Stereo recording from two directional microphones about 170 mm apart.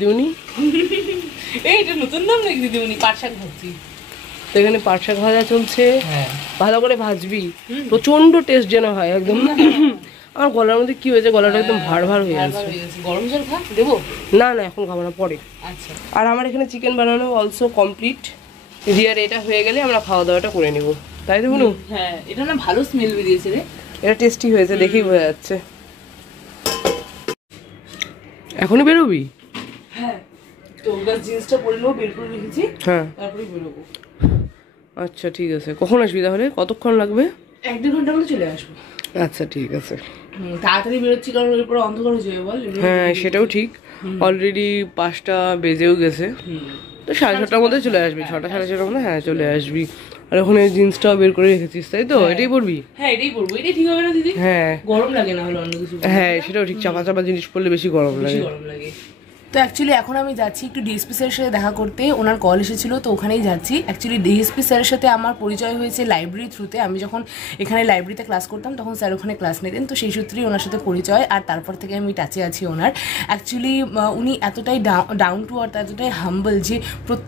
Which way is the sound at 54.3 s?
10° left (ahead or behind).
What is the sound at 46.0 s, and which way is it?
Speech, 15° left (ahead or behind).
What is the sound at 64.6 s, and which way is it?
A woman's voice, 10° left (ahead or behind).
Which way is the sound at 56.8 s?
15° left (ahead or behind).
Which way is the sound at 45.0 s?
20° left (ahead or behind).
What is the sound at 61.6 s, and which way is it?
A woman's voice, 20° left (ahead or behind).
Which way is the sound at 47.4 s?
15° left (ahead or behind).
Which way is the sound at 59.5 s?
10° left (ahead or behind).